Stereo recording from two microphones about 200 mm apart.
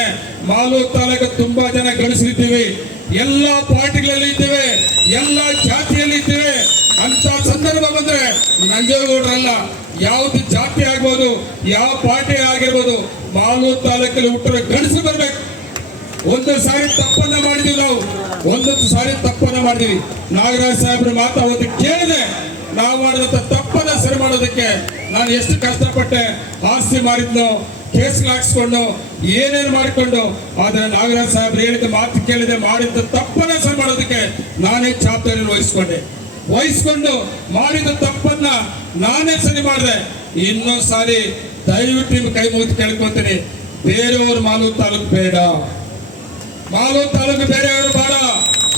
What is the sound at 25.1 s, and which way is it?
A man's voice, 60° left (ahead or behind).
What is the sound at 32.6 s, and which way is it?
A man's voice, 60° left (ahead or behind).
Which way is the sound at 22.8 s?
60° left (ahead or behind).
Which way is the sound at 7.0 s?
60° left (ahead or behind).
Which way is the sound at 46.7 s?
60° left (ahead or behind).